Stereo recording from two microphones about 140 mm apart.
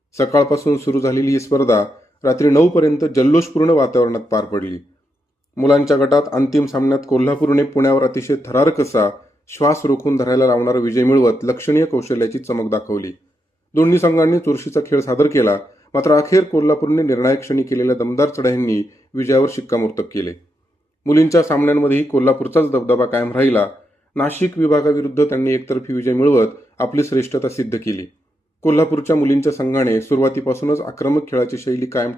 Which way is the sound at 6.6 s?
20° left (ahead or behind).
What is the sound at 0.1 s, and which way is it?
Speech, 20° left (ahead or behind).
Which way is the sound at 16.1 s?
20° left (ahead or behind).